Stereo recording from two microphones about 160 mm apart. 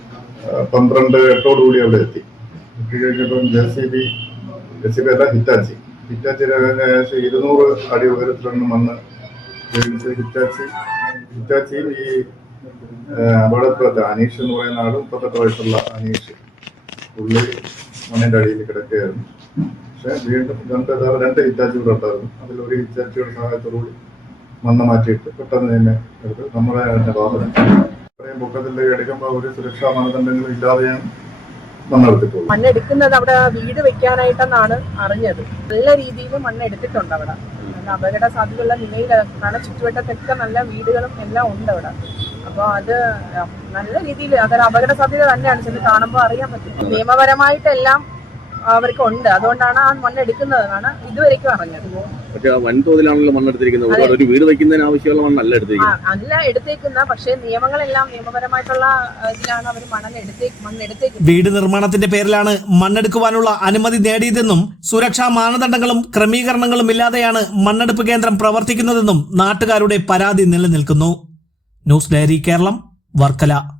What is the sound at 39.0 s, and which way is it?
Speech, 15° right (ahead or behind).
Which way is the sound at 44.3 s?
15° right (ahead or behind).